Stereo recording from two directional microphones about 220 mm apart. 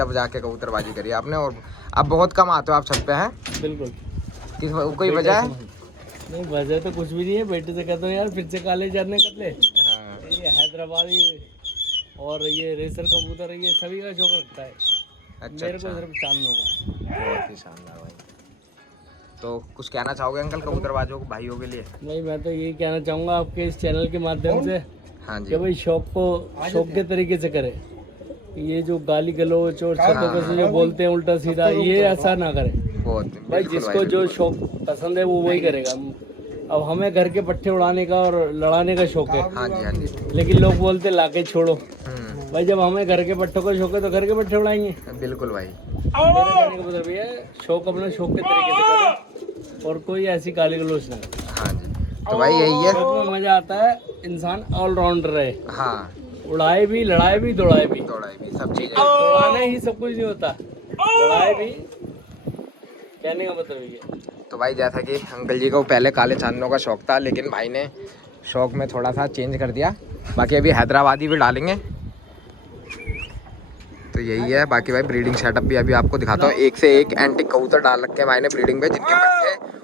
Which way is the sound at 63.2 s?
20° right (ahead or behind).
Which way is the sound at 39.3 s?
45° right (ahead or behind).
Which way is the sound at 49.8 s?
10° right (ahead or behind).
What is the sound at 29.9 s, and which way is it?
A man's voice, 45° right (ahead or behind).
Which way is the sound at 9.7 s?
30° right (ahead or behind).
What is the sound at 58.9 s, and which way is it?
Speech, 25° right (ahead or behind).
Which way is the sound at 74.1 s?
Centre (ahead or behind).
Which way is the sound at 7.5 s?
40° right (ahead or behind).